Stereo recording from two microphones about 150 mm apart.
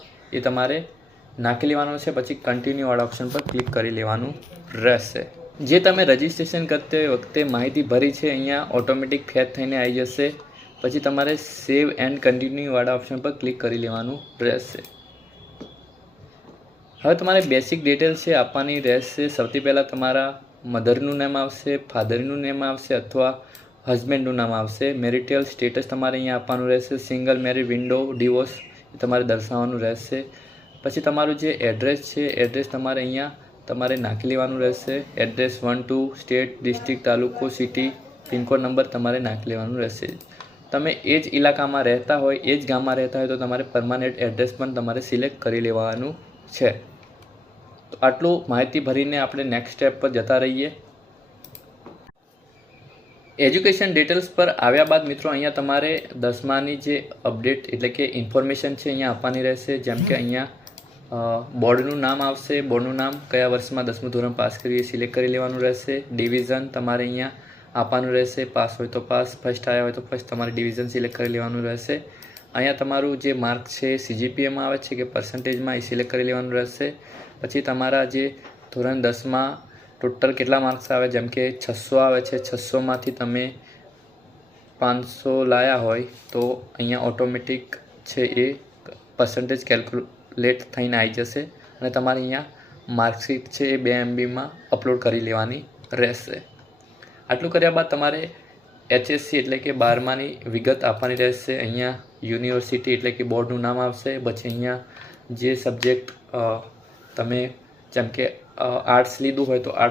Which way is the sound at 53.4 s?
20° right (ahead or behind).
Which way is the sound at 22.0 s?
15° right (ahead or behind).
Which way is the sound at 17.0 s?
15° right (ahead or behind).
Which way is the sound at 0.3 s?
15° right (ahead or behind).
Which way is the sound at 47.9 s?
20° right (ahead or behind).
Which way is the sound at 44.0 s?
15° right (ahead or behind).